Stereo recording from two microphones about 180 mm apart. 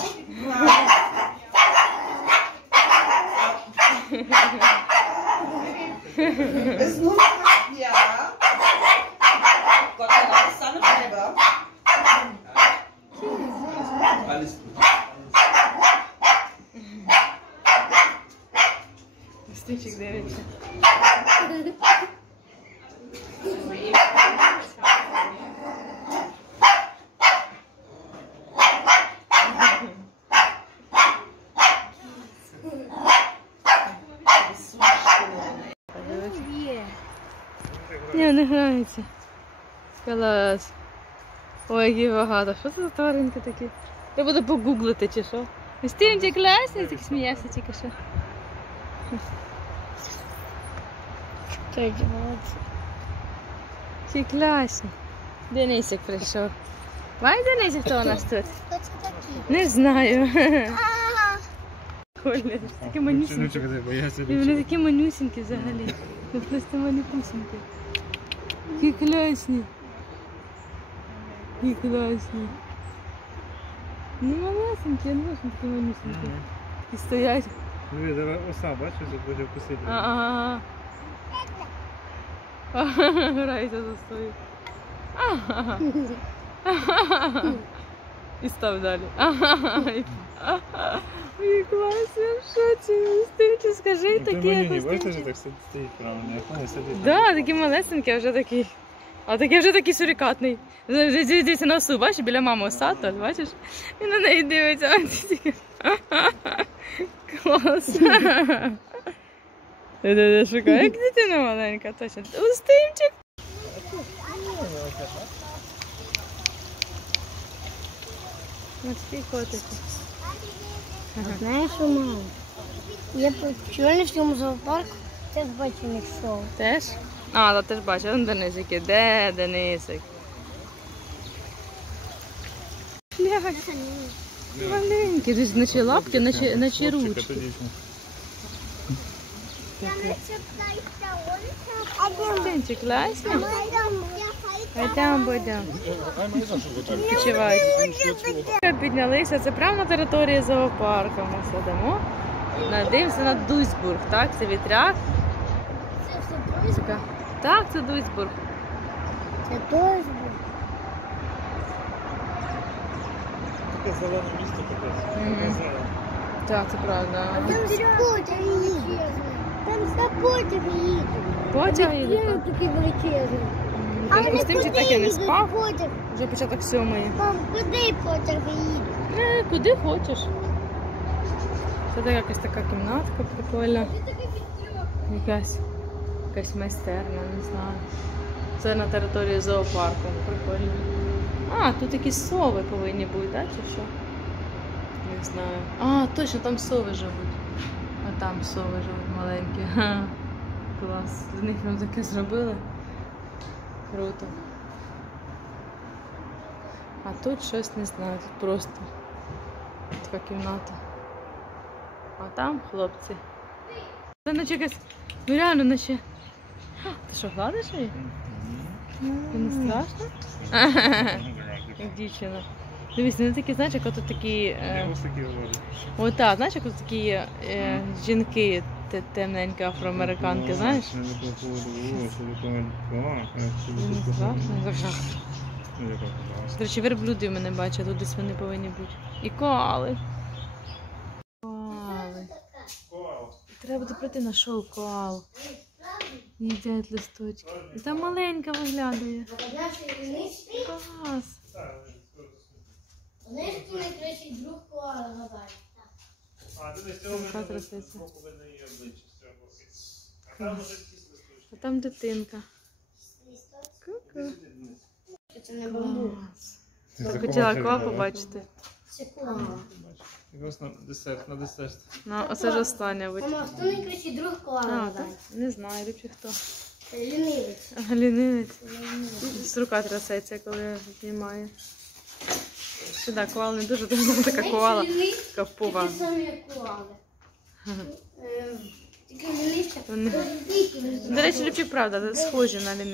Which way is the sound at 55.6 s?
35° right (ahead or behind).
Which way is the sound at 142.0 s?
10° right (ahead or behind).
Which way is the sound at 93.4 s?
15° left (ahead or behind).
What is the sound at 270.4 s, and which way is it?
Speech, 30° left (ahead or behind).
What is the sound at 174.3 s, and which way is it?
Speech, 15° right (ahead or behind).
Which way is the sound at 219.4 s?
10° left (ahead or behind).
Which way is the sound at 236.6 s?
Centre (ahead or behind).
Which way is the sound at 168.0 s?
45° right (ahead or behind).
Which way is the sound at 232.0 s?
55° right (ahead or behind).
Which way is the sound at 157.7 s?
10° right (ahead or behind).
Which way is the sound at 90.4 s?
10° right (ahead or behind).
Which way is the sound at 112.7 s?
Centre (ahead or behind).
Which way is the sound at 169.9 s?
40° right (ahead or behind).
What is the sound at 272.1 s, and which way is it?
Speech, 5° right (ahead or behind).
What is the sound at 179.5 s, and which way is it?
Speech, 85° right.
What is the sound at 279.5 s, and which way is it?
Speech, 5° left (ahead or behind).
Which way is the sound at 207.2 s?
20° right (ahead or behind).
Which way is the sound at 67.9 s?
45° left (ahead or behind).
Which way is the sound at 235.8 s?
55° right (ahead or behind).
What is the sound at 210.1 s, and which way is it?
Speech, 15° right (ahead or behind).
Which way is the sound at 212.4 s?
10° right (ahead or behind).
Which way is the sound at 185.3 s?
5° right (ahead or behind).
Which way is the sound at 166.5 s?
20° right (ahead or behind).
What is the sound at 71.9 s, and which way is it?
Speech, 20° right (ahead or behind).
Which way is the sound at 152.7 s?
10° right (ahead or behind).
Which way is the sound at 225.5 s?
5° left (ahead or behind).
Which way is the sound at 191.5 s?
Centre (ahead or behind).